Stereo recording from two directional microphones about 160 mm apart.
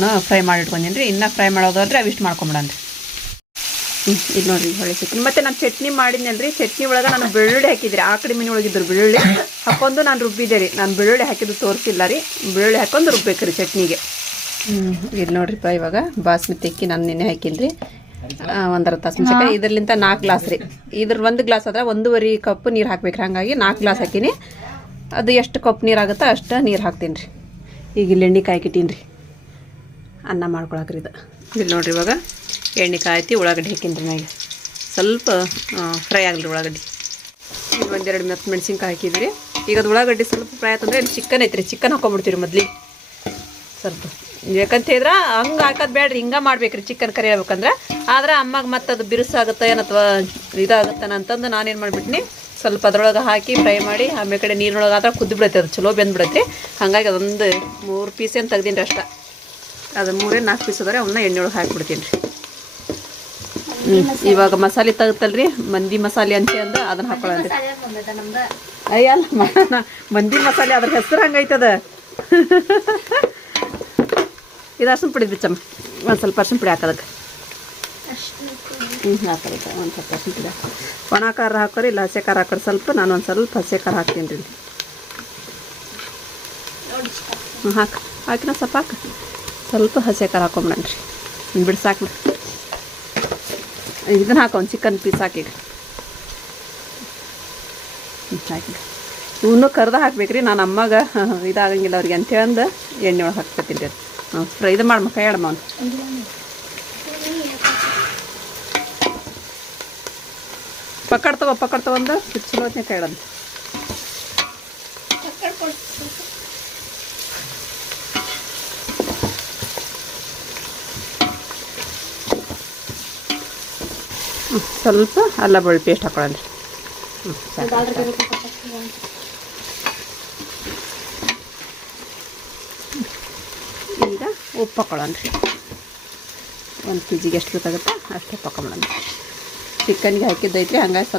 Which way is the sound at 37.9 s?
Centre (ahead or behind).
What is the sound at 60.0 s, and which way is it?
Speech, 10° right (ahead or behind).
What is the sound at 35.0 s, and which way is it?
Speech, 10° left (ahead or behind).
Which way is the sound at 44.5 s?
5° left (ahead or behind).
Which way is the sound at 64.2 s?
Centre (ahead or behind).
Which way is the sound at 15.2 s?
5° left (ahead or behind).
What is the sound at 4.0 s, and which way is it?
Frying, centre (ahead or behind).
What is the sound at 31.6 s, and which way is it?
Speech, 10° left (ahead or behind).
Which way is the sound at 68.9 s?
20° left (ahead or behind).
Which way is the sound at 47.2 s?
Centre (ahead or behind).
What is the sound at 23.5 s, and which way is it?
Stir, 5° left (ahead or behind).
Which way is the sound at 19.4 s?
10° left (ahead or behind).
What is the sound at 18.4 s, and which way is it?
Frying, 5° left (ahead or behind).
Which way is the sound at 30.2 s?
Centre (ahead or behind).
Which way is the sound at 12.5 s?
5° left (ahead or behind).